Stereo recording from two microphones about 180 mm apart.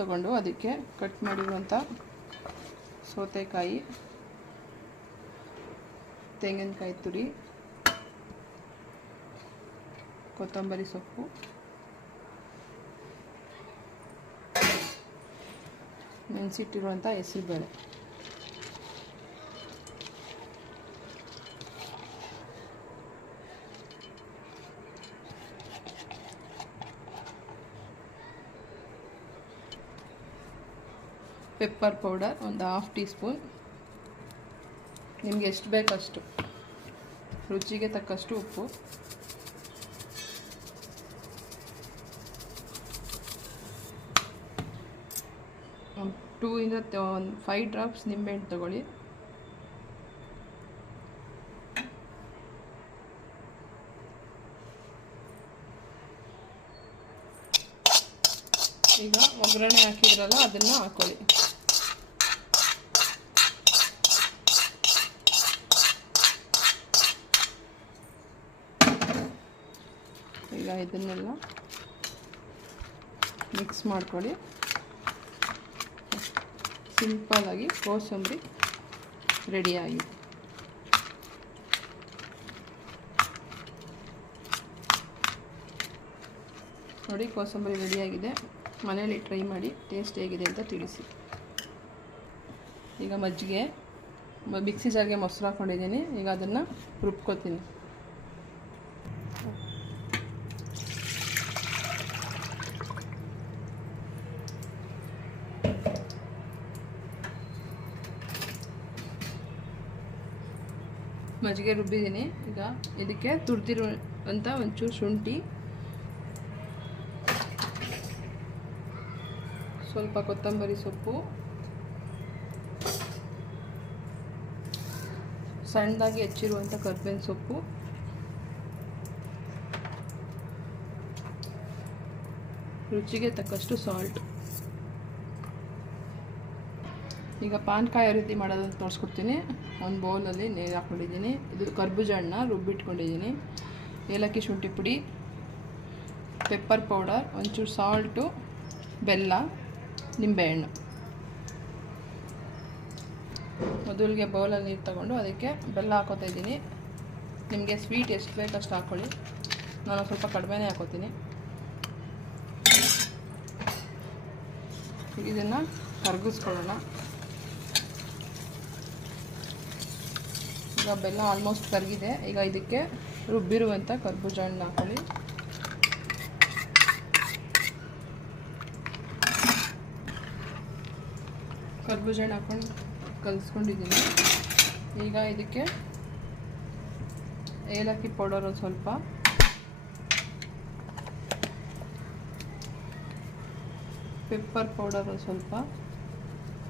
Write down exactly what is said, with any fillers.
ತಗೊಂಡು ಅದಕ್ಕೆ ಕಟ್ ಮಾಡಿರುವಂಥ ಸೌತೆಕಾಯಿ, ತೆಂಗಿನಕಾಯಿ ತುರಿ, ಕೊತ್ತಂಬರಿ ಸೊಪ್ಪು, ನೆನೆಸಿಟ್ಟಿರುವಂಥ ಹೆಸರುಬೇಳೆ, ಪೆಪ್ಪರ್ ಪೌಡರ್ ಒಂದು ಹಾಫ್ ಟೀ ಸ್ಪೂನ್, ನಿಮಗೆ ಎಷ್ಟು ಬೇಕಷ್ಟು, ರುಚಿಗೆ ತಕ್ಕಷ್ಟು ಉಪ್ಪು, ಒಂದು ಟೂ ಇಂದ ಒಂದು ಫೈವ್ ಡ್ರಾಪ್ಸ್ ನಿಂಬೆಹಣ್ಣು ತಗೊಳ್ಳಿ, ಈಗ ಒಗ್ಗರಣೆ ಹಾಕಿದ್ರಲ್ಲ ಅದನ್ನು ಹಾಕೊಳ್ಳಿ. ಈಗ ಇದನ್ನೆಲ್ಲ ಮಿಕ್ಸ್ ಮಾಡ್ಕೊಳ್ಳಿ. ಸಿಂಪಲ್ಲಾಗಿ ಕೋಸಂಬರಿ ರೆಡಿಯಾಗಿದೆ. ನೋಡಿ, ಕೋಸಂಬರಿ ರೆಡಿಯಾಗಿದೆ. ಮನೇಲಿ ಟ್ರೈ ಮಾಡಿ ಟೇಸ್ಟ್ ಹೇಗಿದೆ ಅಂತ ತಿಳಿಸಿ. ಈಗ ಮಜ್ಜಿಗೆ ಮಿಕ್ಸಿ ಜಾರ್ಗೆ ಮೊಸರು ಹಾಕ್ಕೊಂಡಿದ್ದೀನಿ. ಈಗ ಅದನ್ನು ರುಬ್ಕೋತೀನಿ. ಮಜ್ಜಿಗೆ ರುಬ್ಬಿದ್ದೀನಿ. ಈಗ ಇದಕ್ಕೆ ತುರಿದಿರುವಂಥ ಒಂಚೂರು ಶುಂಠಿ, ಸ್ವಲ್ಪ ಕೊತ್ತಂಬರಿ ಸೊಪ್ಪು, ಸಣ್ಣದಾಗಿ ಹೆಚ್ಚಿರುವಂಥ ಕರ್ಬೇವಿನ ಸೊಪ್ಪು, ರುಚಿಗೆ ತಕ್ಕಷ್ಟು ಸಾಲ್ಟ್. ಈಗ ಪಾನಕ ಯಾವ ರೀತಿ ಮಾಡೋದು ಅಂತ ತೋರಿಸ್ಕೊಡ್ತೀನಿ. ಒಂದು ಬೌಲಲ್ಲಿ ನೀರು ಹಾಕ್ಕೊಂಡಿದ್ದೀನಿ. ಇದು ಕರ್ಬೂಜ ಹಣ್ಣು ರುಬ್ಬಿಟ್ಕೊಂಡಿದ್ದೀನಿ. ಏಲಕ್ಕಿ, ಶುಂಠಿ ಪುಡಿ, ಪೆಪ್ಪರ್ ಪೌಡರ್, ಒಂಚೂರು ಸಾಲ್ಟು, ಬೆಲ್ಲ, ನಿಂಬೆಹಣ್ಣು. ಮೊದಲಿಗೆ ಬೌಲಲ್ಲಿ ನೀರು ತಗೊಂಡು ಅದಕ್ಕೆ ಬೆಲ್ಲ ಹಾಕೋತಾ ಇದ್ದೀನಿ. ನಿಮಗೆ ಸ್ವೀಟ್ ಎಷ್ಟು ಬೇಕಷ್ಟು ಹಾಕ್ಕೊಳ್ಳಿ. ನಾನು ಸ್ವಲ್ಪ ಕಡಿಮೆನೇ ಹಾಕೋತೀನಿ. ಇದನ್ನು ಕರಗಿಸ್ಕೊಳ್ಳೋಣ. ಈಗ ಬೆಲ್ಲ ಆಲ್ಮೋಸ್ಟ್ ಕರಗಿದೆ. ಈಗ ಇದಕ್ಕೆ ರುಬ್ಬಿರುವಂಥ ಕರ್ಬೂಜ ಹಣ್ಣು ಹಾಕೊಳ್ಳಿ. ಕರ್ಬೂಜ ಹಣ್ಣು ಹಾಕೊಂಡು ಕಲಿಸ್ಕೊಂಡಿದ್ದೀನಿ. ಈಗ ಇದಕ್ಕೆ ಏಲಕ್ಕಿ ಪೌಡರ್ ಒಂದು ಸ್ವಲ್ಪ, ಪೆಪ್ಪರ್ ಪೌಡರ್ ಒಂದು ಸ್ವಲ್ಪ,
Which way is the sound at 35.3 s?
15° right (ahead or behind).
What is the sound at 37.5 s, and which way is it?
Speech, 15° right (ahead or behind).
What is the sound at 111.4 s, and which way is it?
A man's voice, 35° right (ahead or behind).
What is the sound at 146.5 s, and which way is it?
A woman's voice, 25° right (ahead or behind).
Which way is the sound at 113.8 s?
Centre (ahead or behind).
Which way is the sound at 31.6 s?
Centre (ahead or behind).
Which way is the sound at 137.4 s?
30° right (ahead or behind).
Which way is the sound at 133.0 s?
5° right (ahead or behind).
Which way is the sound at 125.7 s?
35° right (ahead or behind).